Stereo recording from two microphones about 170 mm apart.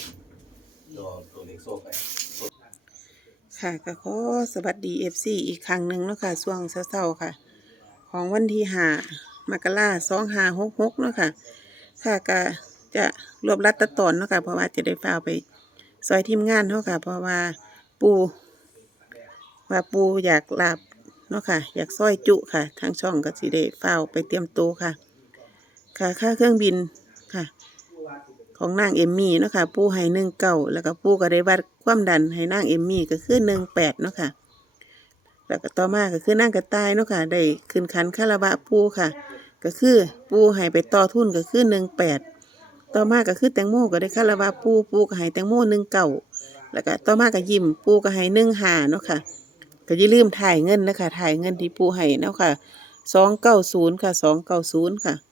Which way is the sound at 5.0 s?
Centre (ahead or behind).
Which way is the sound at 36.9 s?
20° right (ahead or behind).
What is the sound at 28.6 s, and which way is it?
Speech, 15° right (ahead or behind).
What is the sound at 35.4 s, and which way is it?
Speech, 15° right (ahead or behind).